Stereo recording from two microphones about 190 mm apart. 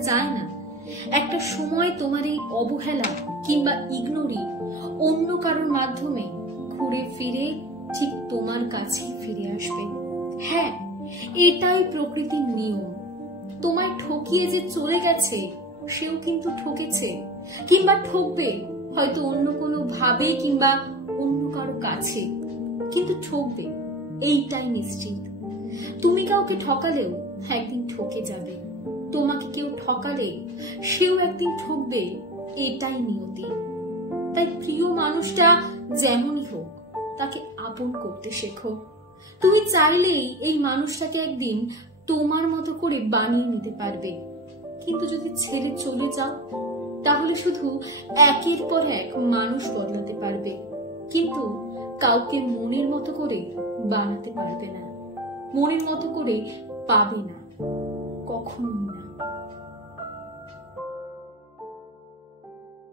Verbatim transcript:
চায় না একটা সময় তোমার এই অবহেলা কিংবা ইগনোরি অন্য কারোর মাধ্যমে ঘুরে ফিরে ঠিক তোমার কাছেই ফিরে আসবে। হ্যাঁ, এটাই প্রকৃতির নিয়ম। তোমায় ঠকিয়ে যে চলে গেছে সেও কিন্তু ঠকেছে কিংবা ঠকবে, হয়তো অন্য কোনো ভাবে কিংবা অন্য কারো কাছে, কিন্তু ঠকবে এইটাই নিশ্চিত। তুমি কাউকে ঠকালেও একদিন ঠকে যাবে, তোমাকে কেউ ঠকালে সেও একদিন ঠকবে, এটাই নিয়তি। তাই প্রিয় মানুষটা যেমনই হোক তাকে আপন করতে শেখো। তুমি চাইলেই এই মানুষটাকে একদিন তোমার মতো করে বানিয়ে নিতে পারবে, কিন্তু যদি ছেড়ে চলে যাও তাহলে শুধু একের পর এক মানুষ বদলাতে পারবে, কিন্তু কাউকে মনের মতো করে বানাতে পারবে না, মনের মতো করে পাবে না, কখনোই না।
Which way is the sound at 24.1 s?
15° right (ahead or behind).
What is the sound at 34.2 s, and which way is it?
A woman's voice, 15° right (ahead or behind).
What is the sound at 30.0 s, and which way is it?
A woman's voice, 20° right (ahead or behind).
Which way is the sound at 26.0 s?
15° right (ahead or behind).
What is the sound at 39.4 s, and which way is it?
A woman's voice, 15° right (ahead or behind).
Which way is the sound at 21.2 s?
15° right (ahead or behind).